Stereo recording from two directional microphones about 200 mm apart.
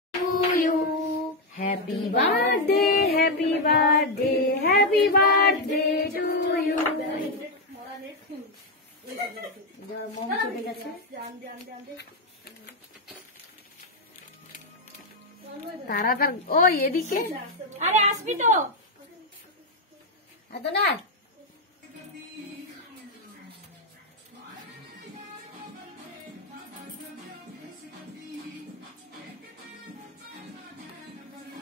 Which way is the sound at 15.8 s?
45° left (ahead or behind).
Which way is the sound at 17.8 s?
35° right (ahead or behind).